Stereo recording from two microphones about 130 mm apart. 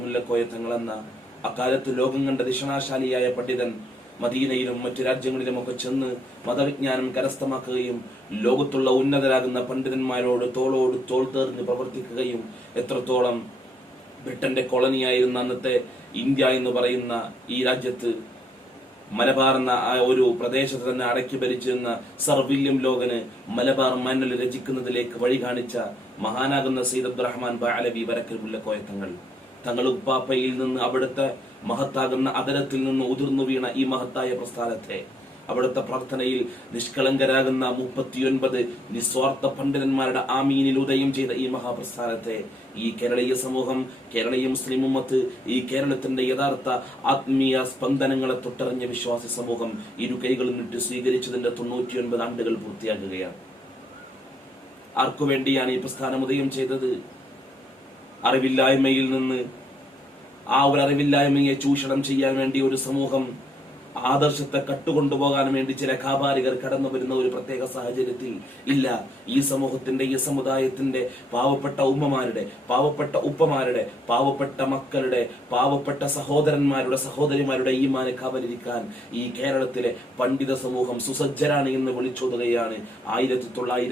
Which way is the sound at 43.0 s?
15° left (ahead or behind).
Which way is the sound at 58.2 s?
15° left (ahead or behind).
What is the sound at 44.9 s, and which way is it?
Speech, 15° left (ahead or behind).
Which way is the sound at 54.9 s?
10° left (ahead or behind).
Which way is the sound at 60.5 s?
15° left (ahead or behind).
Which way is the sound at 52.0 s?
15° left (ahead or behind).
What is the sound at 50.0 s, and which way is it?
Speech, 15° left (ahead or behind).